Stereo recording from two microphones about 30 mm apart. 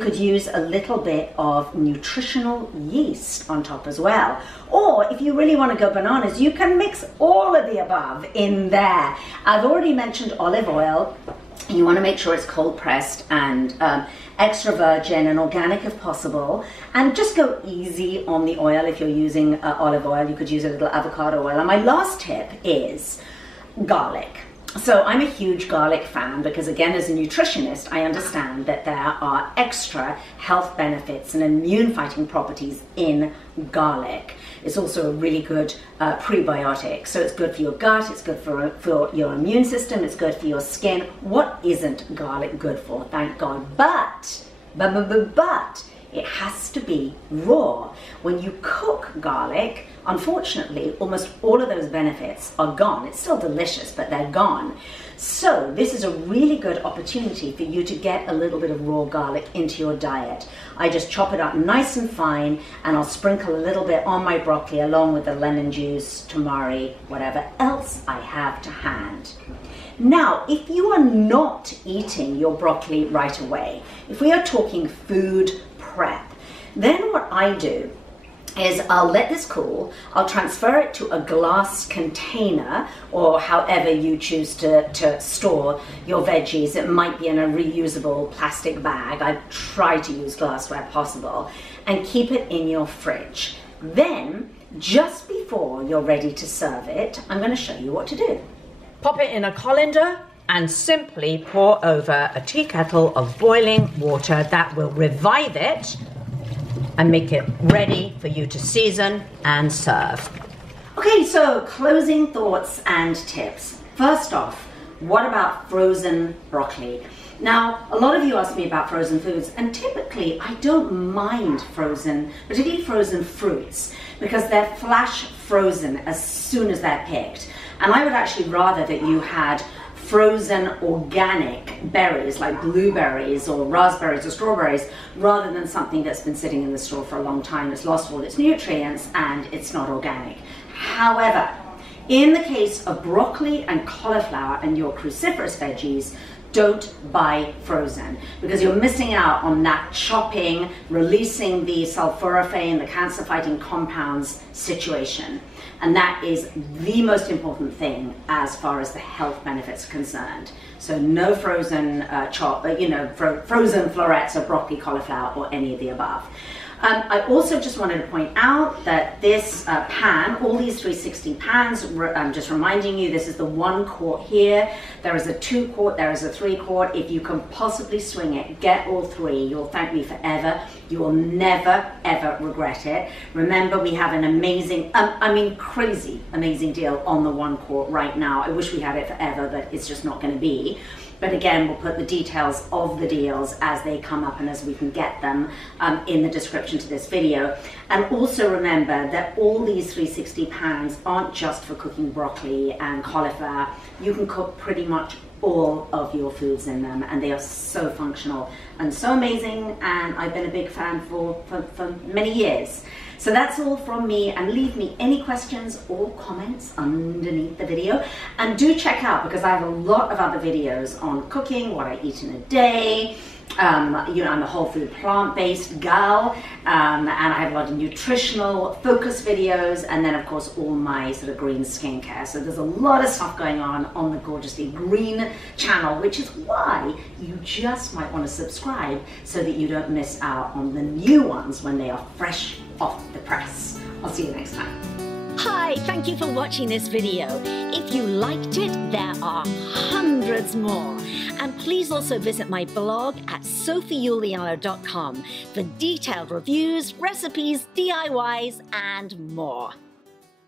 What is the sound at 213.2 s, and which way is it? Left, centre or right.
Speech, centre.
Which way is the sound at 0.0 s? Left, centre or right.
Centre.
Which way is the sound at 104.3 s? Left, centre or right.
Centre.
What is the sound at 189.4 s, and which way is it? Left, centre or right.
A woman's voice, centre.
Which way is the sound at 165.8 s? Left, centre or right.
Centre.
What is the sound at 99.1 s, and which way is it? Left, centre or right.
A woman's voice, left.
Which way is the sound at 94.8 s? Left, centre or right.
Centre.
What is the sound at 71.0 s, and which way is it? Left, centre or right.
Speech, centre.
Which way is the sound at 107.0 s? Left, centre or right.
Centre.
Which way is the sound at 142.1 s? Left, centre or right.
Centre.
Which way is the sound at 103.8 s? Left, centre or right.
Centre.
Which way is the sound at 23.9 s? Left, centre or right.
Centre.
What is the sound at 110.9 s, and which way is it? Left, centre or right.
A woman's voice, centre.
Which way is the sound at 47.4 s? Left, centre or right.
Centre.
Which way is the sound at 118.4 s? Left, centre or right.
Centre.